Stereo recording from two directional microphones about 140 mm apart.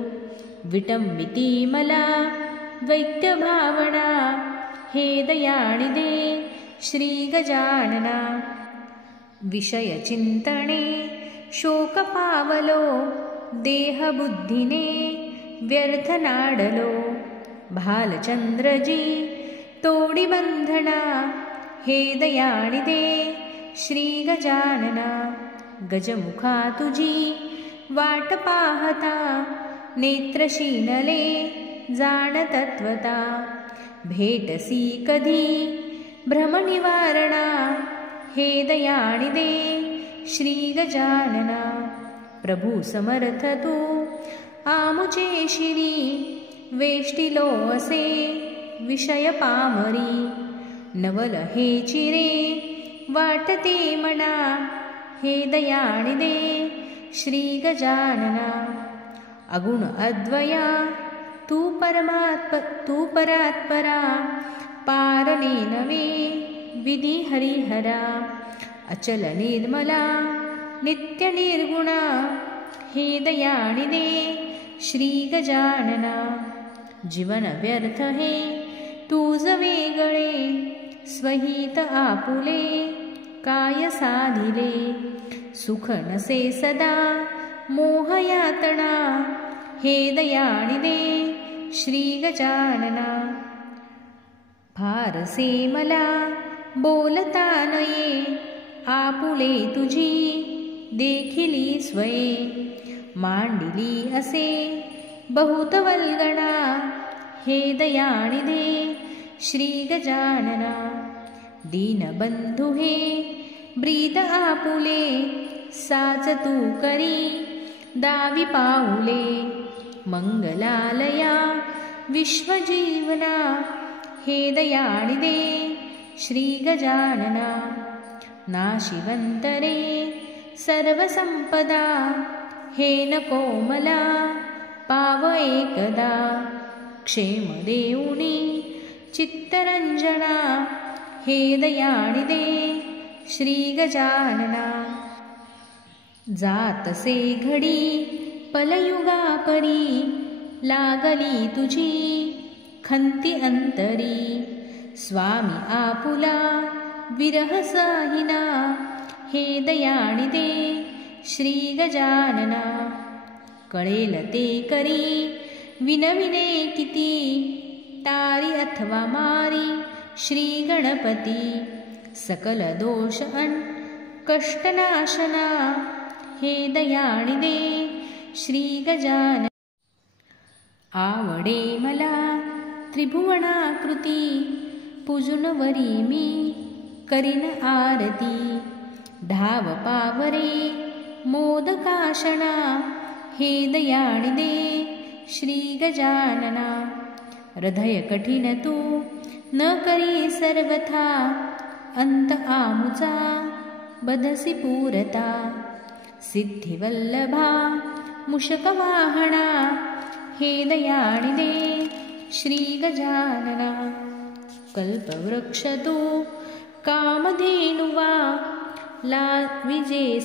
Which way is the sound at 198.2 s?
25° left (ahead or behind).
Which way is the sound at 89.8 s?
25° left (ahead or behind).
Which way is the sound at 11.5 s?
20° left (ahead or behind).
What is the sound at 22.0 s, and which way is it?
Music, 20° left (ahead or behind).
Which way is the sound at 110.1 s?
25° left (ahead or behind).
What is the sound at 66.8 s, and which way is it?
Music, 25° left (ahead or behind).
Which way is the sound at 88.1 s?
25° left (ahead or behind).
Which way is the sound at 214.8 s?
30° left (ahead or behind).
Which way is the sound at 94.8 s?
20° left (ahead or behind).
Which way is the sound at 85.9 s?
25° left (ahead or behind).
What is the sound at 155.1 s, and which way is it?
Mantra, 30° left (ahead or behind).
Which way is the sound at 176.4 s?
30° left (ahead or behind).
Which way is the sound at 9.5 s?
15° left (ahead or behind).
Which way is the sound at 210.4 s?
30° left (ahead or behind).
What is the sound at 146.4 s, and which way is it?
Music, 25° left (ahead or behind).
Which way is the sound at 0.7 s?
35° left (ahead or behind).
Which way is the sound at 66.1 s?
20° left (ahead or behind).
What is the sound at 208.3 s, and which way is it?
Music, 30° left (ahead or behind).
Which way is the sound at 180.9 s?
30° left (ahead or behind).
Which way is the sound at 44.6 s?
25° left (ahead or behind).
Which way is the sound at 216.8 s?
30° left (ahead or behind).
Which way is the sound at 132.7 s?
25° left (ahead or behind).